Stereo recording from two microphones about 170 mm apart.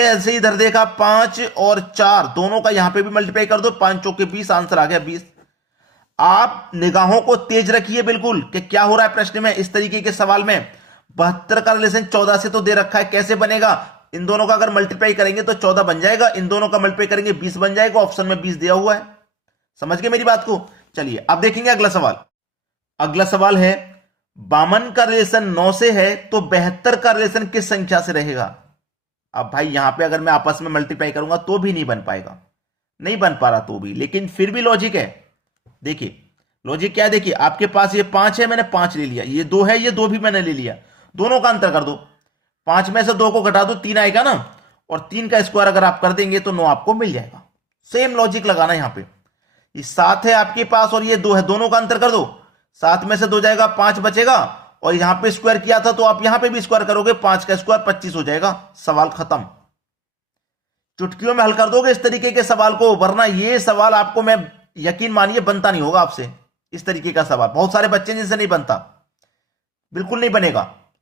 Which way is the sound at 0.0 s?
20° left (ahead or behind).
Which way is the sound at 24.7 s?
20° left (ahead or behind).